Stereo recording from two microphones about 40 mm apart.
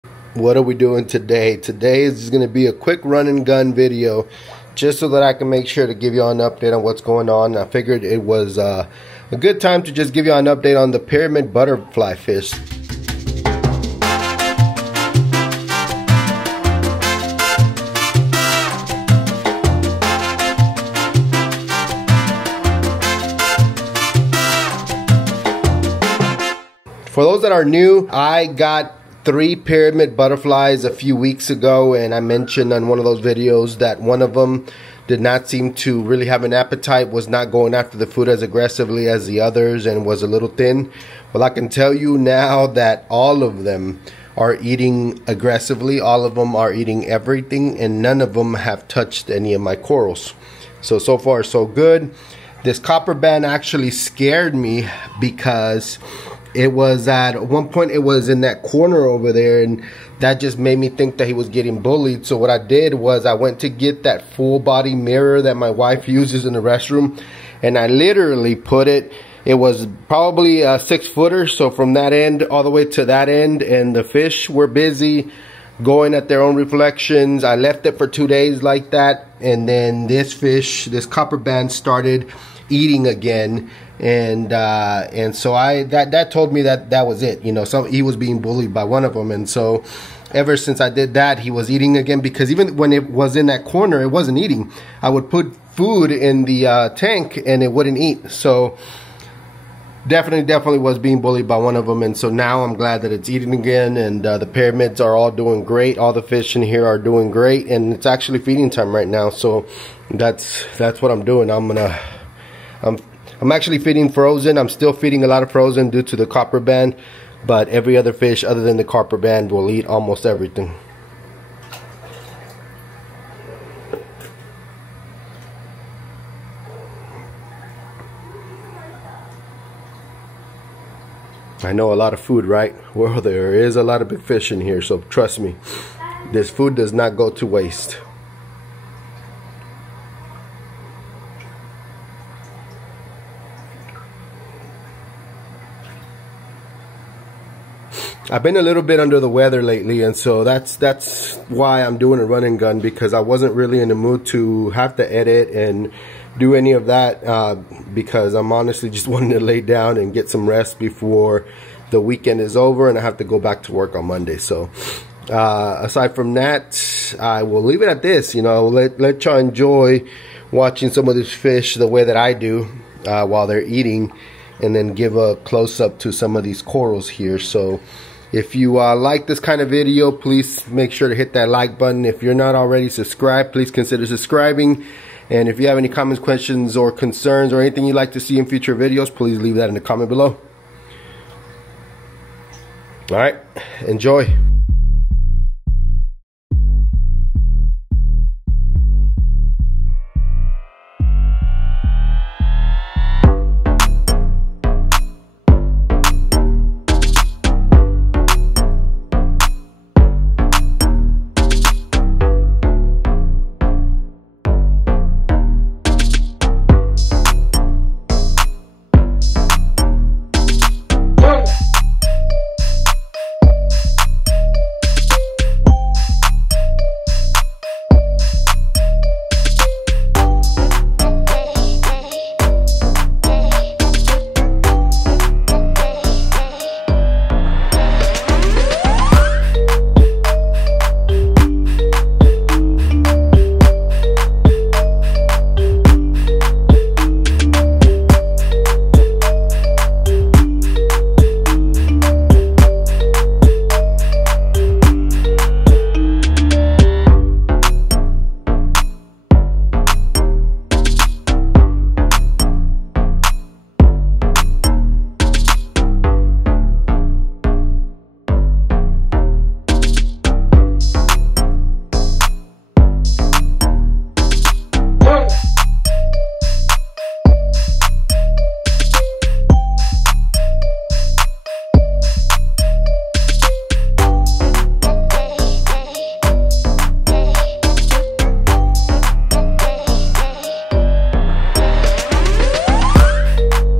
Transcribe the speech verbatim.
What are we doing today? Today is going to be a quick run and gun video, just so that I can make sure to give you all an update on what's going on. I figured it was uh, a good time to just give you an update on the pyramid butterfly fish. For those that are new, I got three pyramid butterflies a few weeks ago, and I mentioned on one of those videos that one of them did not seem to really have an appetite, was not going after the food as aggressively as the others, and was a little thin. Well, I can tell you now that all of them are eating aggressively. All of them are eating everything, and none of them have touched any of my corals. So, so far so good. This copper band actually scared me because it was at one point, it was in that corner over there, and that just made me think that he was getting bullied. So what I did was I went to get that full body mirror that my wife uses in the restroom, and I literally put it, it was probably a six footer, so from that end all the way to that end, and the fish were busy going at their own reflections. I left it for two days like that, and then this fish, this copper band, started eating again, and uh and so I that that told me that that was it, you know. So he was being bullied by one of them, and so ever since I did that, he was eating again, because even when it was in that corner, it wasn't eating. I would put food in the uh tank and it wouldn't eat. So definitely definitely was being bullied by one of them, and so now I'm glad that it's eating again, and uh, the pyramids are all doing great. All the fish in here are doing great, and it's actually feeding time right now. So that's that's what I'm doing. I'm gonna I'm, I'm actually feeding frozen. I'm still feeding a lot of frozen due to the copper band, but every other fish other than the copper band will eat almost everything. I know, a lot of food, right? Well, there is a lot of big fish in here, so trust me, this food does not go to waste. I've been a little bit under the weather lately, and so that's that's why I'm doing a run and gun, because I wasn't really in the mood to have to edit and do any of that, uh, because I'm honestly just wanting to lay down and get some rest before the weekend is over and I have to go back to work on Monday. So uh, aside from that, I will leave it at this. You know, let, let y'all enjoy watching some of these fish the way that I do uh, while they're eating, and then give a close-up to some of these corals here. So if you uh, like this kind of video, please make sure to hit that like button. If you're not already subscribed, please consider subscribing. And if you have any comments, questions, or concerns, or anything you'd like to see in future videos, please leave that in the comment below. All right, enjoy.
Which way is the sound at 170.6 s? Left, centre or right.
Centre.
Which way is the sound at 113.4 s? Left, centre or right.
Centre.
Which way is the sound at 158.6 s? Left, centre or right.
Left.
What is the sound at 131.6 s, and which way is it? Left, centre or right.
Speech, left.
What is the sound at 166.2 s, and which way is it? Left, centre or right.
Speech, left.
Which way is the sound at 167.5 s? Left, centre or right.
Left.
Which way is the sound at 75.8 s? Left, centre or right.
Left.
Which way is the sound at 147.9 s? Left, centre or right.
Left.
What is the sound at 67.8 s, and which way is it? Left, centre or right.
A man's voice, left.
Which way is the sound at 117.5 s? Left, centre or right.
Left.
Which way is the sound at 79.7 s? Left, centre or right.
Centre.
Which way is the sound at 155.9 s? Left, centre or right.
Left.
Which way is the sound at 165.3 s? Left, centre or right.
Left.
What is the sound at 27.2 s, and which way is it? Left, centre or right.
Speech, centre.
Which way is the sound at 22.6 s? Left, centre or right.
Centre.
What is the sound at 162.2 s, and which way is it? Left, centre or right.
Speech, left.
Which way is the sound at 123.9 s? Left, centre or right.
Left.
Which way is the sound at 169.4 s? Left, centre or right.
Left.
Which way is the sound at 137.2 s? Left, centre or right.
Left.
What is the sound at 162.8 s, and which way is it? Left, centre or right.
Speech, left.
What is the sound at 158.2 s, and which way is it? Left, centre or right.
Speech, left.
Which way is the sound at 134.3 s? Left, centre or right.
Left.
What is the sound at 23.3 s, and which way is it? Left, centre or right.
Music, centre.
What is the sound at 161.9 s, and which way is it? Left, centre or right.
Speech, left.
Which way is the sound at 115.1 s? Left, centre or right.
Left.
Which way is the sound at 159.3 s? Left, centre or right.
Left.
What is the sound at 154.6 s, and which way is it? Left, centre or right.
Speech, left.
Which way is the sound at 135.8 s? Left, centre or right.
Left.